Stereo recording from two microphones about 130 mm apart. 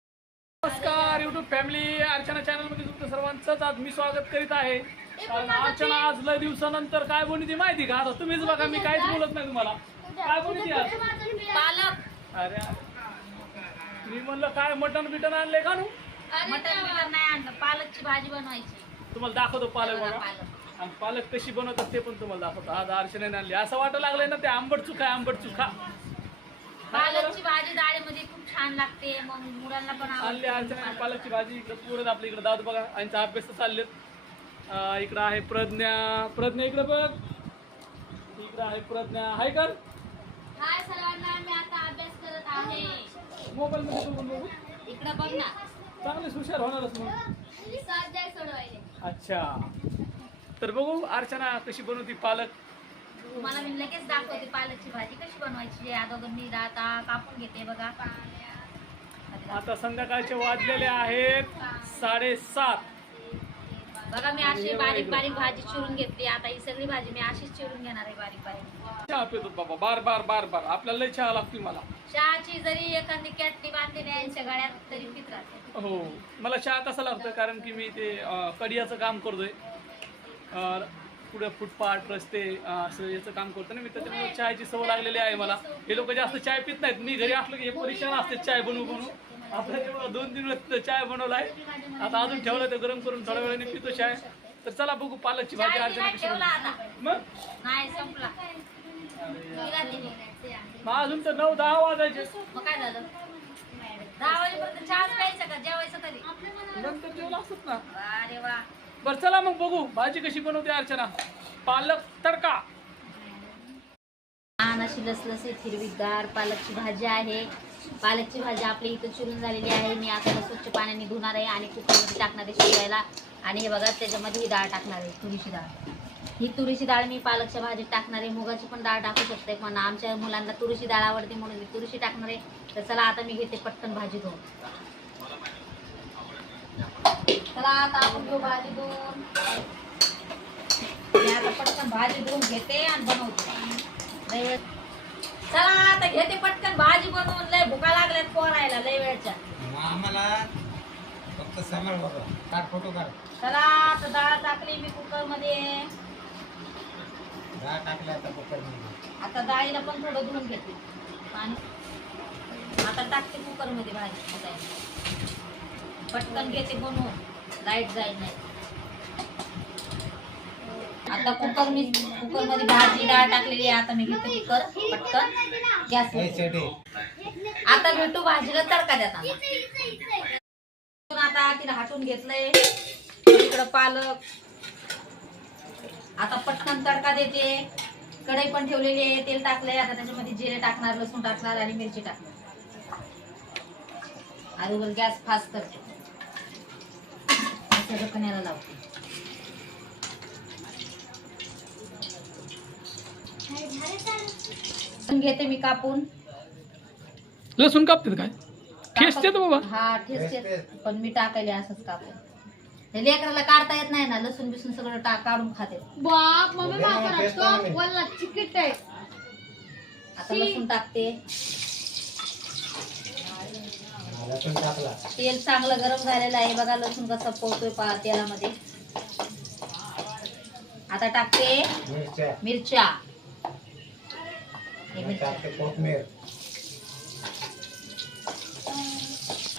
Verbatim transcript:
नमस्कार YouTube family, Archana channel मध्ये तुमचं सर्वांचंच आज मी स्वागत करीत आहे. कारण अर्चना आज लय दिवसानंतर काय बनवते माहिती का? आता तुम्हीच बघा, मी काहीच बोलत नाही तुम्हाला. काय बनवते आज? पालक. अरे मी म्हणलं काय मटन बिटन आणले का? नु मटन नाही आणलं, पालकची भाजी बनवायची. तुम्हाला दाखवतो पालक बघा, आणि पालक कशी बनवतात ते पण तुम्हाला दाखवतो. आज अर्चनाने आणली. असं वाटायला लागलंय ना ते आंबट चुका आंबट चुका. पालकची भाजी डाळीमध्ये खूप छान लागते, मग मुलांना पण आवडते. अर्चना पालकची भाजी. इकडे पुरत आपल्या इकडे दादू बघा, यांचा अभ्यास चाललेत. इकडं आहे प्रज्ञा. प्रज्ञा इकडे बघ, इकडे आहे प्रज्ञा. हाय कर. हाय सर्वांना, मी आता अभ्यास करत आहे. मोबाईल मध्ये बघून बघू. इकडे बघ ना, चांगले हुशार होणारच मग. स्वाध्याय सोडवायले. अच्छा, तर बघू अर्चना कशी बनवती पालक. मला मी लगेच दाखवते पालकची भाजी कशी बनवायची. अगोदर मी आता कापून घेते बघा. आता संध्याकाळचे वाजलेले आहेत साडेसात. बघा मी अशी बारीक बारीक भाजी चिरून घेतली. आता ही सगळी भाजी मी अशीच चिरून घेणार आहे बारीक बारीक. चहा पितो बाबा बार बार बार बार. आपल्याला लय चहा लागते. मला चहाची जरी एखादी कॅटली बांधली नाही यांच्या गळ्यात तरी पित राहते. हो, मला चहा कसा लागतो कारण की मी ते कडियाचं काम करतोय. पुढे फुटपाथ रस्ते असं याचं काम करतो ना मी, त्याच्यामुळे चायची सवय लागलेली आहे मला. हे लोक जास्त चाय पित नाहीत. मी घरी असलो की हे परेशान असते चाय बनवू बनवू. आता दोन तीन वेळेस चाय बनवला आहे, आता अजून ठेवलं ते गरम करून थोड्या वेळाने पितो चाय. तर चला बघू पालकची भाजी अर्चना कशी मग अजून तर नऊ दहा वाजायचे. मग काय झालं, दहा वाजेपर्यंत चहाच प्यायचं का, जेवायचं कधी? नंतर जेवलं असत ना. अरे वा, बर चला मग बघू भाजी कशी बनवते अर्चना. पालक तडका. छान अशी लसलसीत हिरवीगार पालकची भाजी आहे. पालकची भाजी आपली इथं चिरून झालेली आहे. मी आता स्वच्छ पाण्याने धुणार आहे आणि कुकरमध्ये टाकणार आहे शिजायला. आणि हे बघा त्याच्यामध्ये ही डाळ टाकणार आहे, तुरीची डाळ. ही तुरीची डाळ मी पालकच्या भाजीत टाकणार आहे. मुगाची पण डाळ टाकू शकते, पण आमच्या मुलांना तुरीची डाळ आवडते म्हणून मी तुरीची टाकणार आहे. तर चला आता मी घेते पटकन भाजी धुवून. चला आता आपण घेऊ भाजी धुवून. मी आता पटकन भाजी धुवून घेते आणि बनवते. चला आता घेते पटकन भाजी बनवून. लय भुका लागल्यात पोरायला लय वेळच्या. आम्हाला फक्त समोर बघा, काढ फोटो काढ. चला आता डाळ टाकली मी कुकर मध्ये. डाळ टाकली आता कुकर मध्ये. आता डाळीला पण थोडं धुवून घेते आणि आता टाकते कुकर मध्ये भाजी. पटकन घेते बनवून, लाईट जाईल नाही. आता कुकर मी कुकर मध्ये भाजी डाळ टाकलेली आहे. आता मी घेते कुकर पटकन गॅस. आता भेटू भाजीला तडका देताना. आता तिला हाटून घेतलंय. इकडं पालक. आता पटकन तडका देते. कढई पण ठेवलेली आहे, तेल टाकलंय. आता त्याच्यामध्ये जिरे टाकणार, लसूण टाकणार आणि मिरची टाकणार. अगोदर गॅस फास्ट करते, ढकण्याला लावते. घेते मी कापून. लसूण कापते काय? ठेचते बाबा. हा ठेचते, पण मी टाकायले असंच कापून. लेकराला काढता येत नाही ना, लसूण बिसून सगळं टाक काढून खाते. बाप मम्मी वल्ला चिकट आहे. आता लसूण टाकते. तेल चांगलं गरम झालेलं आहे बघा. लसूण कसा पोहतोय पा तेलामध्ये. आता टाकते मिरच्या.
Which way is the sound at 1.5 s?
5° right (ahead or behind).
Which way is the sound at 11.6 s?
30° left (ahead or behind).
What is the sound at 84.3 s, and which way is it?
A man's voice, 5° right (ahead or behind).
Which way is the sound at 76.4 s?
5° right (ahead or behind).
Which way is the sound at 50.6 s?
Centre (ahead or behind).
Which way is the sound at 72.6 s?
35° left (ahead or behind).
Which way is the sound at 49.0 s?
30° left (ahead or behind).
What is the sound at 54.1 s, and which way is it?
A woman's voice, 20° left (ahead or behind).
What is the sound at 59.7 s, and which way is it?
Speech, 10° right (ahead or behind).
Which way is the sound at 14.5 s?
15° right (ahead or behind).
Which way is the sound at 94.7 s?
5° right (ahead or behind).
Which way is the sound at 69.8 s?
5° right (ahead or behind).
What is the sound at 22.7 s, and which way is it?
A man's voice, 10° right (ahead or behind).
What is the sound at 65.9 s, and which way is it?
A woman's voice, 25° left (ahead or behind).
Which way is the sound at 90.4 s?
5° right (ahead or behind).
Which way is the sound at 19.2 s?
10° right (ahead or behind).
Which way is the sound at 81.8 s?
5° right (ahead or behind).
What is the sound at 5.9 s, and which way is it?
A man's voice, 10° right (ahead or behind).